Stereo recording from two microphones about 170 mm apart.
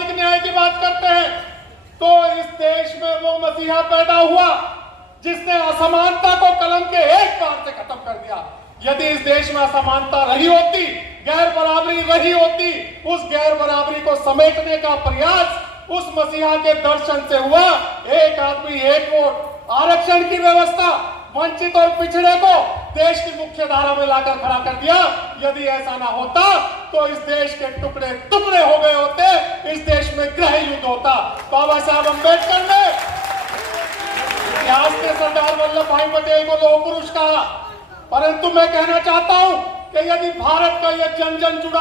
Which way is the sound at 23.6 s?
25° right (ahead or behind).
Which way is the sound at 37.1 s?
25° right (ahead or behind).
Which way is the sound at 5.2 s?
25° right (ahead or behind).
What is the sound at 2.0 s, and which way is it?
A man's voice, 25° right (ahead or behind).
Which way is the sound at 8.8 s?
25° right (ahead or behind).